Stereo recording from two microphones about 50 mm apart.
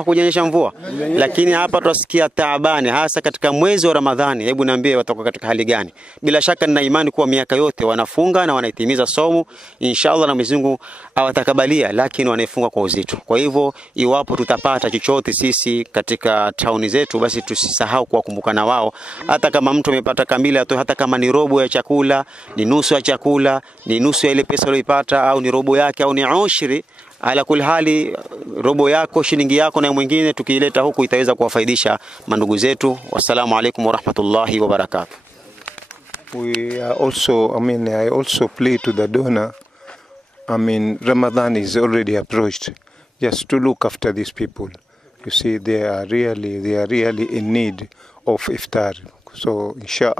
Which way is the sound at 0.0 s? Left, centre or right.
Right.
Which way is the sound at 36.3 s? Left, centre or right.
Left.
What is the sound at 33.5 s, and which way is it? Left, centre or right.
Speech, centre.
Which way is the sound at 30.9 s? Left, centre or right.
Right.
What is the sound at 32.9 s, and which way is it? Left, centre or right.
Speech, right.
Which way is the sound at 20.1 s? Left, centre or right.
Right.